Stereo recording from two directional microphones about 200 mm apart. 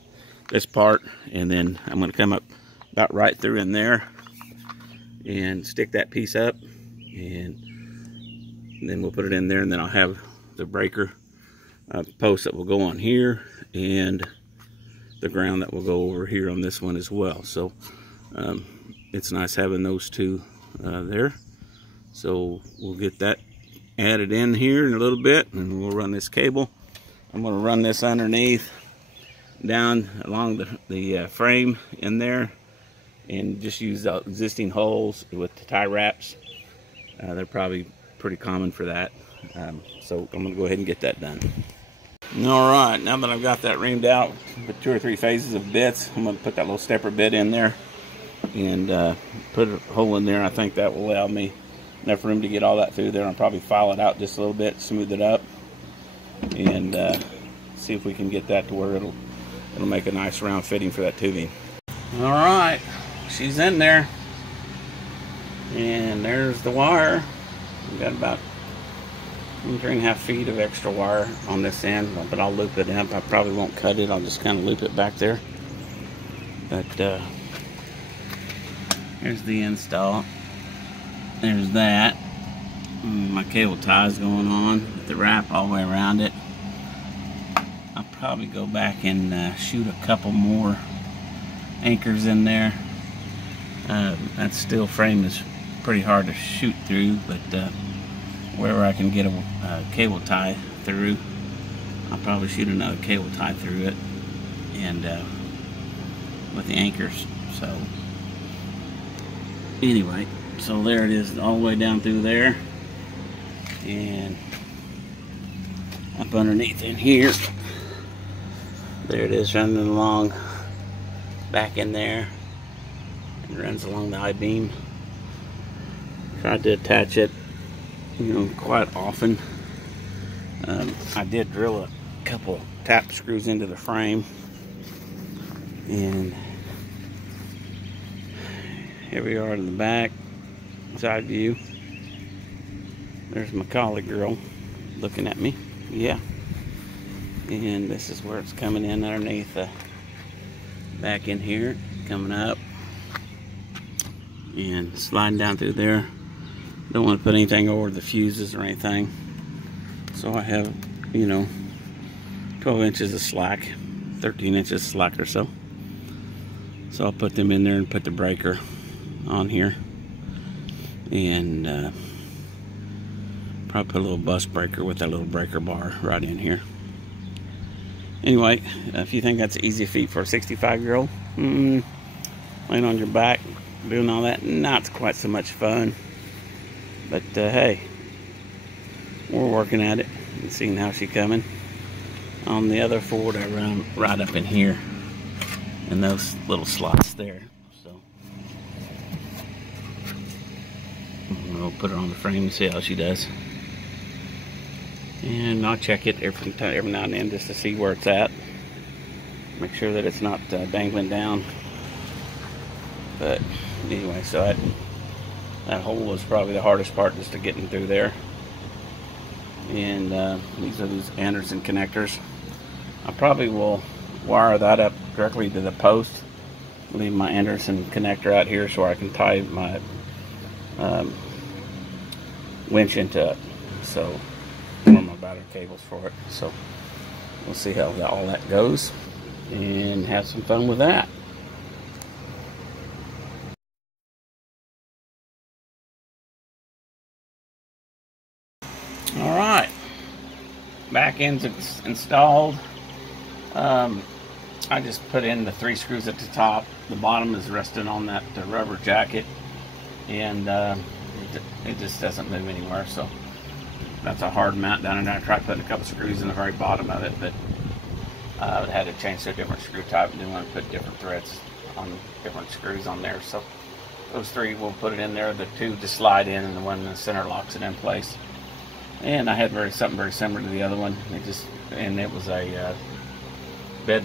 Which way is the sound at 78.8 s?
Centre (ahead or behind).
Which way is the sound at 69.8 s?
10° right (ahead or behind).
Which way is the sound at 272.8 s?
5° left (ahead or behind).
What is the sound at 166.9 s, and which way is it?
Speech, 35° right (ahead or behind).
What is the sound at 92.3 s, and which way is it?
Speech, 5° right (ahead or behind).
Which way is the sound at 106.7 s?
5° right (ahead or behind).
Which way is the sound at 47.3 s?
15° right (ahead or behind).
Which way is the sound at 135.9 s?
10° right (ahead or behind).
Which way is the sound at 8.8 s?
15° right (ahead or behind).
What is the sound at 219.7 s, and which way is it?
Speech, 5° right (ahead or behind).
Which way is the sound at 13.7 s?
90° right.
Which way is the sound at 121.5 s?
Centre (ahead or behind).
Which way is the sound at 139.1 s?
5° right (ahead or behind).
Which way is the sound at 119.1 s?
Centre (ahead or behind).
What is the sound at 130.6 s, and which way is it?
Speech, 10° right (ahead or behind).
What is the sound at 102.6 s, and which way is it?
Speech, 5° right (ahead or behind).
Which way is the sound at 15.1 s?
15° right (ahead or behind).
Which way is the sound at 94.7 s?
Centre (ahead or behind).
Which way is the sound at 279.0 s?
5° left (ahead or behind).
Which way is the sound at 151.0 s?
5° right (ahead or behind).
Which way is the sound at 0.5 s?
25° right (ahead or behind).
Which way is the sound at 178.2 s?
30° right (ahead or behind).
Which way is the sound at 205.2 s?
5° right (ahead or behind).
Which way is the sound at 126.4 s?
Centre (ahead or behind).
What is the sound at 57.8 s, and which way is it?
Speech, 5° right (ahead or behind).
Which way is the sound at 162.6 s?
25° right (ahead or behind).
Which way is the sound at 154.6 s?
20° right (ahead or behind).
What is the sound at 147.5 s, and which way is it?
Speech, 5° right (ahead or behind).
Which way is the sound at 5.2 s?
5° right (ahead or behind).